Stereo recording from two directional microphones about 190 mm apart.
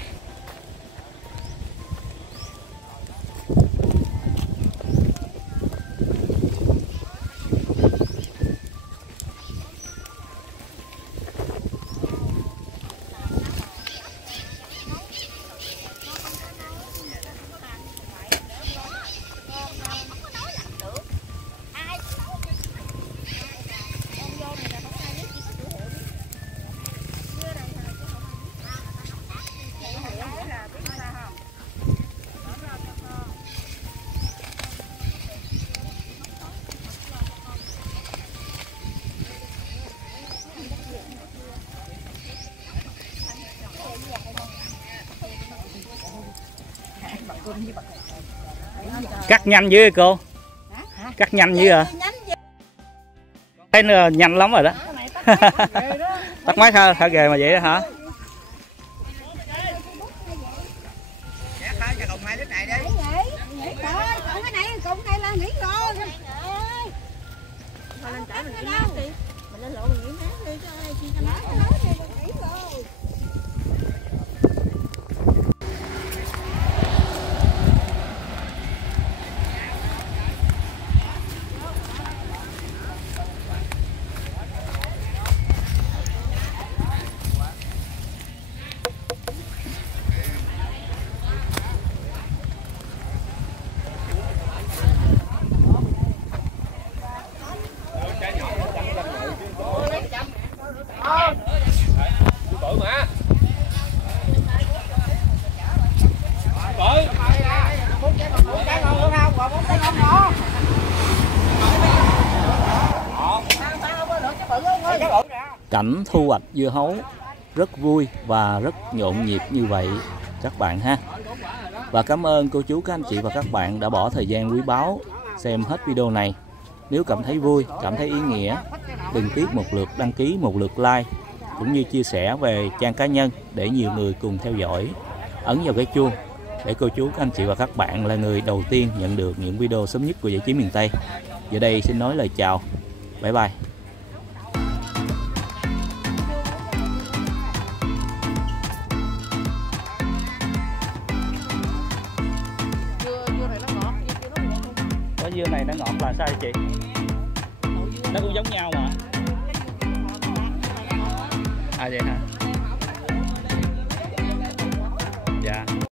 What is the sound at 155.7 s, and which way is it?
Speech, 10° right (ahead or behind).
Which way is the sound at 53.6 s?
5° left (ahead or behind).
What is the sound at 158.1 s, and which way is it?
Music, 30° left (ahead or behind).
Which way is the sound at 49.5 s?
10° left (ahead or behind).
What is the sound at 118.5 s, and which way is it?
Speech, 20° right (ahead or behind).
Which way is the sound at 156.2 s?
10° left (ahead or behind).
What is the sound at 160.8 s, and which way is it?
Music, 5° left (ahead or behind).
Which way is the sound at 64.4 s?
40° left (ahead or behind).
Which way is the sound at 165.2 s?
5° left (ahead or behind).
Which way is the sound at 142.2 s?
15° right (ahead or behind).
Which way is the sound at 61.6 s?
5° left (ahead or behind).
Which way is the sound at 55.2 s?
10° left (ahead or behind).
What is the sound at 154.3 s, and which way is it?
Music, centre (ahead or behind).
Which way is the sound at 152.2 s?
Centre (ahead or behind).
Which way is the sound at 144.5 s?
Centre (ahead or behind).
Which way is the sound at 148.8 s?
Centre (ahead or behind).